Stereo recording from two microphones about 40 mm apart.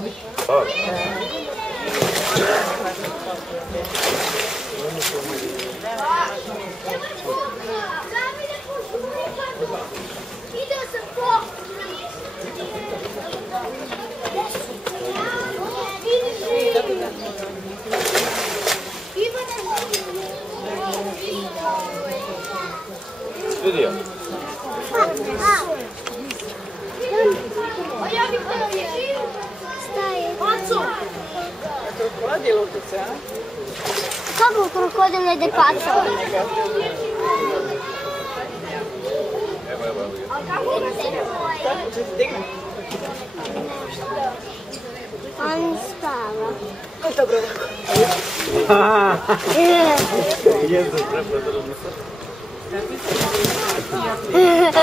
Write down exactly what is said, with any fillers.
Video. Kako krokodil jede kacu? On spava. Dobro. Jezu, prepodobno.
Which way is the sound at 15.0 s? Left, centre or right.
Centre.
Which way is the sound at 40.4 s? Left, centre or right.
Centre.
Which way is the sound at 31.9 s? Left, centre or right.
Centre.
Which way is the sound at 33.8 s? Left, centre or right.
Centre.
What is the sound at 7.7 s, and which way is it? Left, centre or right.
A child's voice, centre.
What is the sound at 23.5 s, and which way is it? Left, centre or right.
Speech, centre.